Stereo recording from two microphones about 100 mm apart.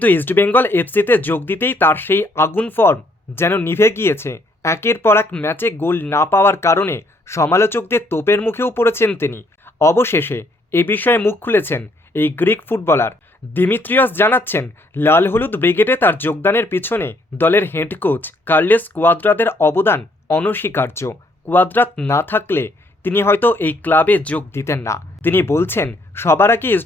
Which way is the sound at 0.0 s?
20° left (ahead or behind).